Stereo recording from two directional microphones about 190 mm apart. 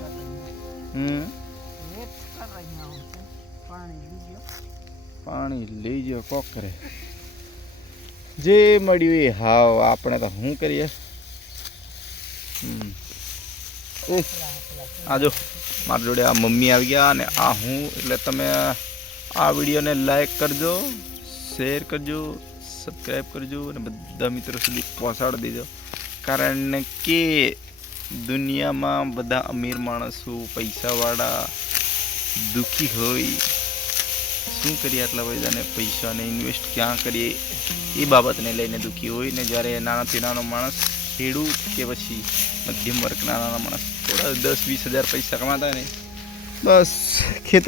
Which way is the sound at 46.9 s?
25° left (ahead or behind).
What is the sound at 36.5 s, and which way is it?
Speech, 10° left (ahead or behind).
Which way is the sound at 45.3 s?
20° left (ahead or behind).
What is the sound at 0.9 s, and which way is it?
Speech, 20° left (ahead or behind).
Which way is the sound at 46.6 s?
50° left (ahead or behind).